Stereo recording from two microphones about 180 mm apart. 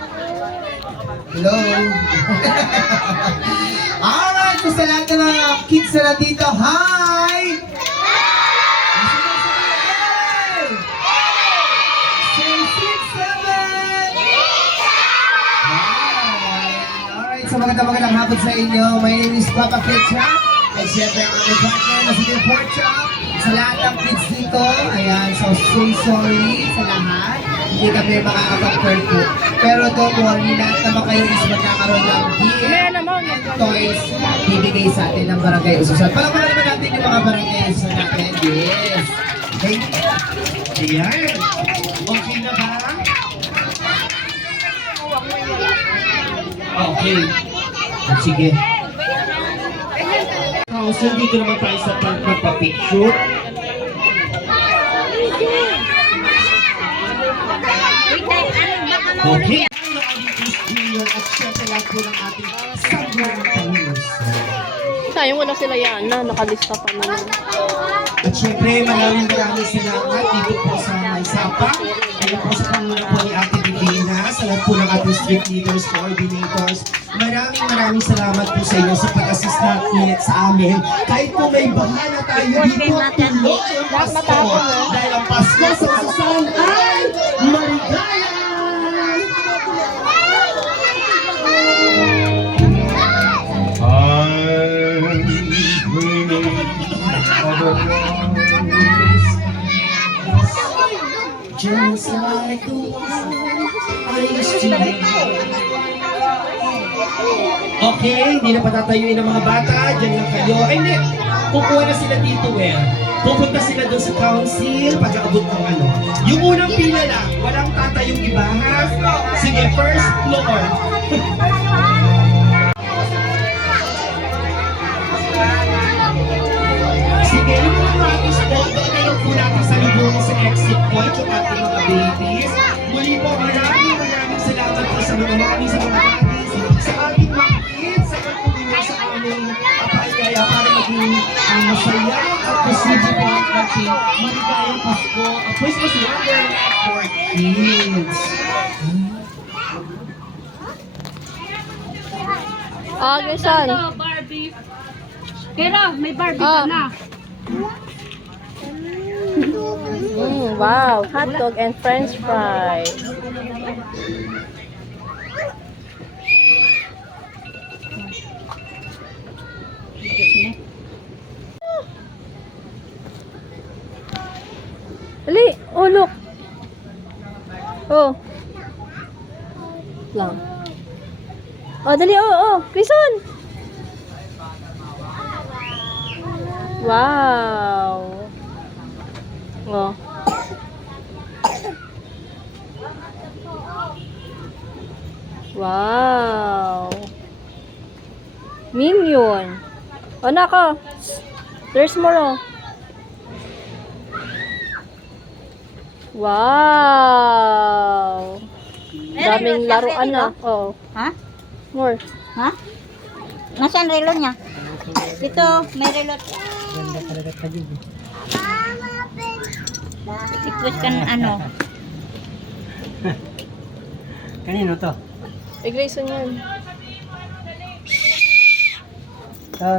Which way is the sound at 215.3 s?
30° right (ahead or behind).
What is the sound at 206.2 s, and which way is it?
A child's voice, 10° right (ahead or behind).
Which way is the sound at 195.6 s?
5° right (ahead or behind).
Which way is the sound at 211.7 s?
15° right (ahead or behind).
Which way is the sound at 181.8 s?
10° right (ahead or behind).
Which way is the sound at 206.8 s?
5° right (ahead or behind).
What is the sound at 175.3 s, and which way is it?
Speech, 10° right (ahead or behind).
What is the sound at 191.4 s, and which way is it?
Cough, 20° right (ahead or behind).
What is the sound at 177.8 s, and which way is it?
Speech, 10° right (ahead or behind).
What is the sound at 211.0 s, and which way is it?
Speech, 5° left (ahead or behind).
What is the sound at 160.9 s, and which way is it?
A woman's voice, 10° right (ahead or behind).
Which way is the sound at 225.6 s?
15° right (ahead or behind).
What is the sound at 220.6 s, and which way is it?
Speech, 45° right (ahead or behind).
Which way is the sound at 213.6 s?
25° left (ahead or behind).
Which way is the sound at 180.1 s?
30° right (ahead or behind).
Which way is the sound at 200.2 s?
10° right (ahead or behind).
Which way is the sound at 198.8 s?
10° right (ahead or behind).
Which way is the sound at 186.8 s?
5° right (ahead or behind).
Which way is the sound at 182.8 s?
Centre (ahead or behind).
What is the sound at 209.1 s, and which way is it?
A woman's voice, centre (ahead or behind).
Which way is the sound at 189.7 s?
5° right (ahead or behind).